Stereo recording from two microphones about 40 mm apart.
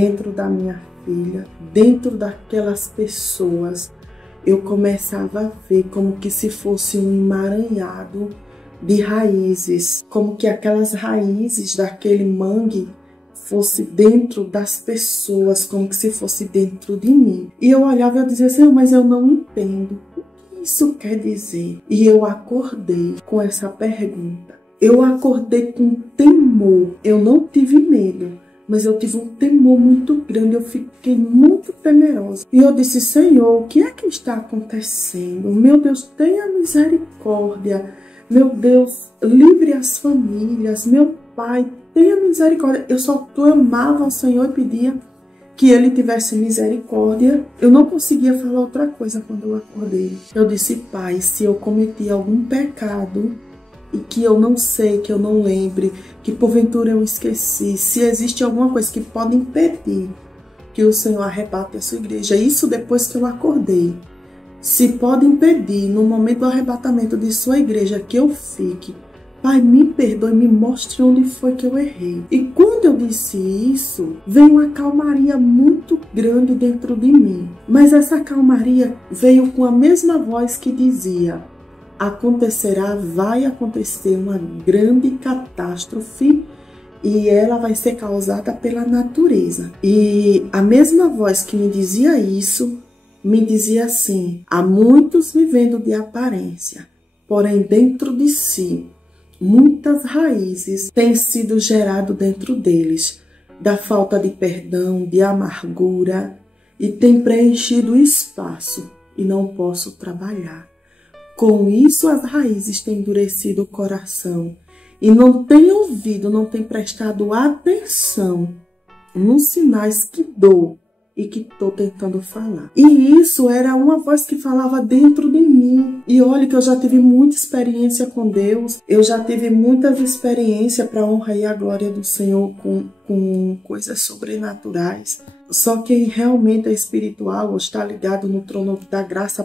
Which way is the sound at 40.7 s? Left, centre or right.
Right.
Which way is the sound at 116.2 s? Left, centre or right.
Right.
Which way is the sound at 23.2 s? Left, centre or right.
Centre.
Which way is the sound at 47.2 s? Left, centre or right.
Centre.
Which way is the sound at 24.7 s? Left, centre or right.
Right.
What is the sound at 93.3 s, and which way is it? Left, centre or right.
A woman's voice, centre.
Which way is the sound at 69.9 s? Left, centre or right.
Centre.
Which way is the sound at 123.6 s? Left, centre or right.
Right.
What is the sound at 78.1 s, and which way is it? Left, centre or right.
Speech, right.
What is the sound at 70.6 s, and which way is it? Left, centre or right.
A woman's voice, right.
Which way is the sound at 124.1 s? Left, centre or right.
Centre.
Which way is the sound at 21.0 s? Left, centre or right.
Centre.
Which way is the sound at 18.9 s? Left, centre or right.
Right.